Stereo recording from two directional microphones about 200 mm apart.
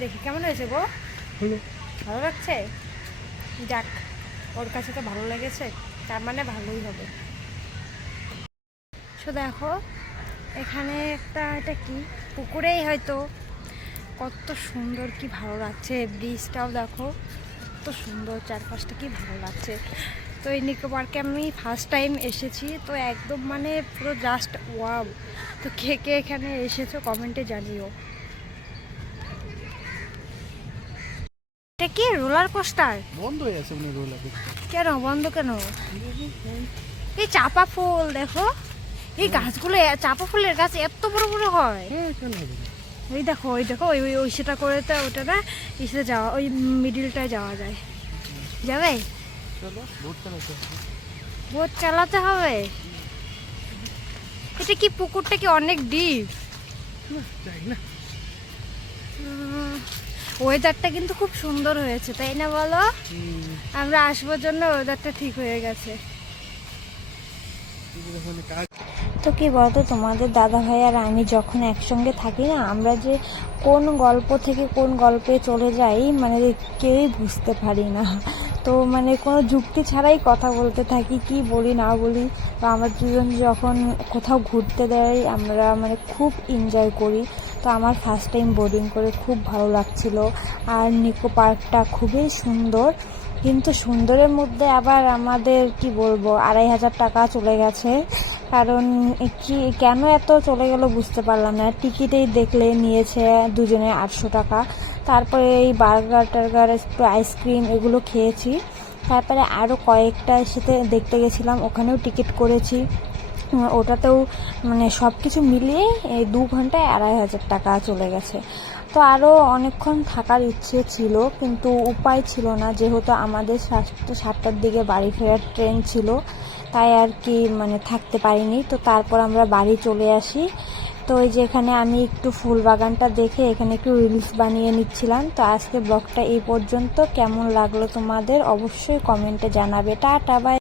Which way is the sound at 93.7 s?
20° left (ahead or behind).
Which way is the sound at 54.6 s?
Centre (ahead or behind).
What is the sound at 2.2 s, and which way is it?
Speech, 5° left (ahead or behind).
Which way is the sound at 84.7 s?
25° left (ahead or behind).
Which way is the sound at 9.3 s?
Centre (ahead or behind).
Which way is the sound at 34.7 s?
5° left (ahead or behind).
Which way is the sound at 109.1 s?
20° left (ahead or behind).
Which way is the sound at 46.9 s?
5° right (ahead or behind).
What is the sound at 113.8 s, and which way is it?
Speech, 20° left (ahead or behind).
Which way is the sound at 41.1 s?
10° right (ahead or behind).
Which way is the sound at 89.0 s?
15° left (ahead or behind).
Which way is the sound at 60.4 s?
5° left (ahead or behind).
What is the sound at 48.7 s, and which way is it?
Speech, 5° left (ahead or behind).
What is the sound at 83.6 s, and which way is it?
Speech, 5° left (ahead or behind).